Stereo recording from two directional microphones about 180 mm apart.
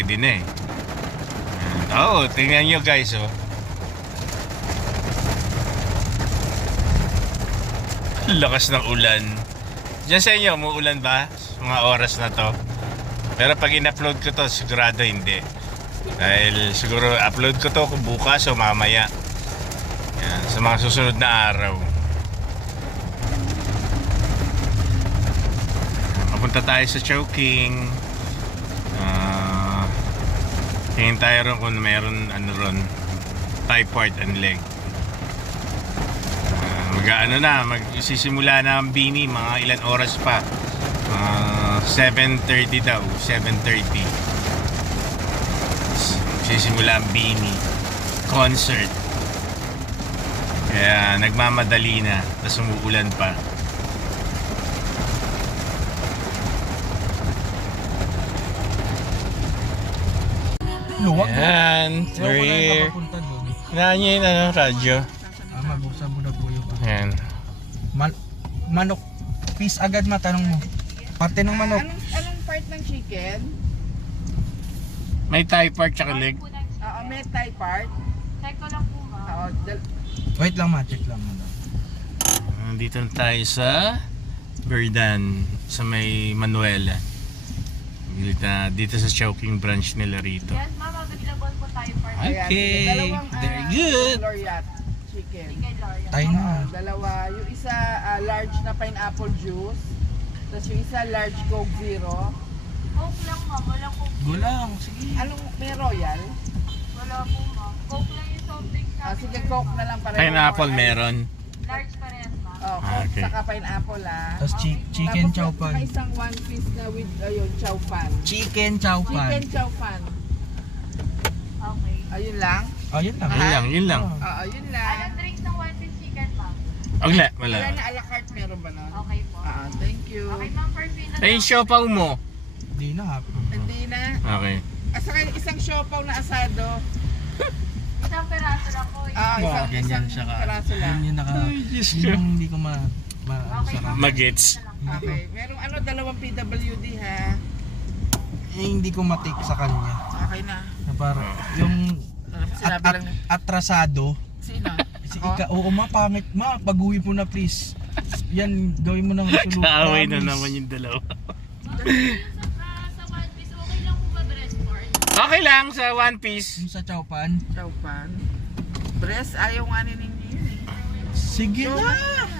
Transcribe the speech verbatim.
Hindi na eh. Oo, tingnan nyo guys oh. Lakas ng ulan. Diyan sa inyo, umuulan ba? Mga oras na to. Pero pag in-upload ko to, sigurado hindi. Dahil siguro upload ko to kung bukas o mamaya. Yan, sa mga susunod na araw. Papunta tayo sa Chowking. Uh, tingin tayo ron kung mayroon ano ron, Thai part and leg. Mag-ano na, magsisimula na ang bini, mga ilan oras pa. uh, seven thirty daw, seven thirty magsisimula ang bini concert. Kaya nagmamadali na, tapos umuulan pa. Ayan, we're here. Naan nyo yun, ano, radyo? Ah, mabuksan mo na po yung ayan. Man manok, piece agad matanong mo. Parte ng manok. Anong, anong part ng chicken? May thigh part tsaka leg? Oo, may thigh part. Check ko lang po ma. Wait lang ma, check lang mo daw. Nandito na tayo sa Verdan, sa may Manuela. Dito sa Chowking branch nila rito. Yes, mama, available po tayo part. Okay, very good. Chicken. Tayo na. Dalawa. Yung isa uh, large na pineapple juice. Tapos yung isa large Coke Zero. Coke lang ma'am, walang Coke Zero. Walang, sige. Anong, may Royal? Wala po ma'am. Coke lang yung soft drink namin. Ah, sige, Coke na lang pareho. Pineapple meron? Large pa rin ma'am. Oh, Coke okay. Saka pineapple ah. Tapos chi chicken chow pan. Tapos isang one piece na with ayun, chow pan. Chicken chow pan. Chicken chow pan. Okay. Ayun lang? Oh, yun lang. Yun lang, yun lang. Oo, yun lang. Anong drinks ng one piece chicken, ma'am? Wala, wala. Wala na a la carte, meron ba nun? Okay po. Ah, thank you. Okay, ma'am, for fee. Ay, yung siopaw mo? Hindi na. Hindi na? Okay. Asa kayo, isang siopaw na asado. Isang peraso lang po. Ah, isang, oh, isang peraso lang. Yun yung naka, yung hindi ko ma, ma, okay, magets. Okay, merong ano, dalawang P W D ha. Eh, hindi ko matik sa kanya. Okay na. Na parang, yung At, at, atrasado. Sino? Si Ika, oo ma, pangit ma, pag-uwi po na please. Yan, gawin mo ng resolution. Kaaway na naman yung dalawa. Sa one piece, okay lang po ba breast part? Okay lang sa one piece. Yung sa chow pan? Chow pan. Breast, ayaw nga ninin yun eh. Sige so, na!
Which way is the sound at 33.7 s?
Centre (ahead or behind).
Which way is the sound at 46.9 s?
Centre (ahead or behind).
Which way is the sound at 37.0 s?
5° left (ahead or behind).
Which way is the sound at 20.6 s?
5° left (ahead or behind).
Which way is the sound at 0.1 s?
5° left (ahead or behind).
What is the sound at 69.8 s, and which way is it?
Speech, 65° left (ahead or behind).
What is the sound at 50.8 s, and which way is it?
Speech, 5° left (ahead or behind).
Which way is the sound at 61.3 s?
25° left (ahead or behind).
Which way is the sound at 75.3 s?
15° right (ahead or behind).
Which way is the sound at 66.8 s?
5° left (ahead or behind).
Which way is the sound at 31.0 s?
5° left (ahead or behind).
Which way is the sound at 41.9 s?
5° left (ahead or behind).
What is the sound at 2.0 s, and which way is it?
Speech, centre (ahead or behind).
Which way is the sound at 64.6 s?
30° left (ahead or behind).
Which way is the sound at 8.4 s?
Centre (ahead or behind).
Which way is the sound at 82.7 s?
10° right (ahead or behind).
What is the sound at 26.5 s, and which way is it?
Speech, 5° left (ahead or behind).